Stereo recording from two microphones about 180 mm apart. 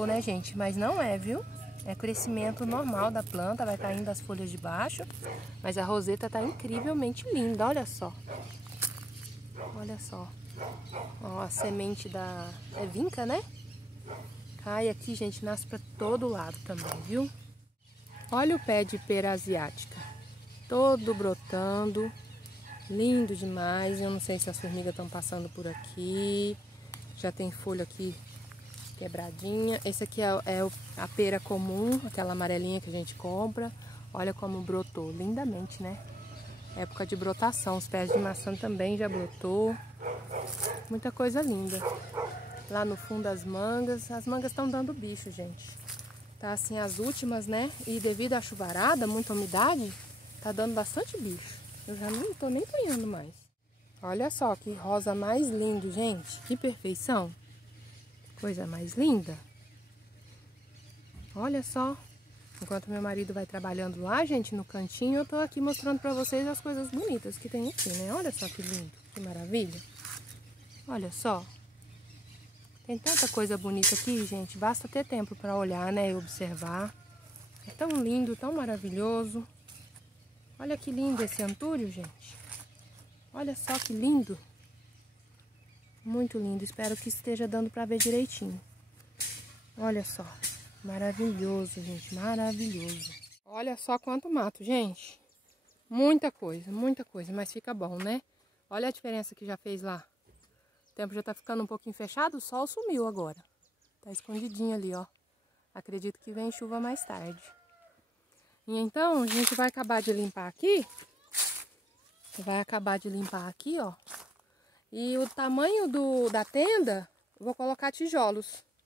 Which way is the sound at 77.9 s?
10° left (ahead or behind).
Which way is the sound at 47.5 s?
25° left (ahead or behind).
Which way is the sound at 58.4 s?
15° left (ahead or behind).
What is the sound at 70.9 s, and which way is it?
Speech, 5° left (ahead or behind).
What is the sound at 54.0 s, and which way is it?
Speech, 15° left (ahead or behind).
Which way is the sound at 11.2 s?
10° left (ahead or behind).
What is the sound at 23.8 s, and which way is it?
Speech, 25° left (ahead or behind).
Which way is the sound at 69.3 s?
15° left (ahead or behind).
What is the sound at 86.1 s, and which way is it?
Speech, 15° left (ahead or behind).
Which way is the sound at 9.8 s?
5° left (ahead or behind).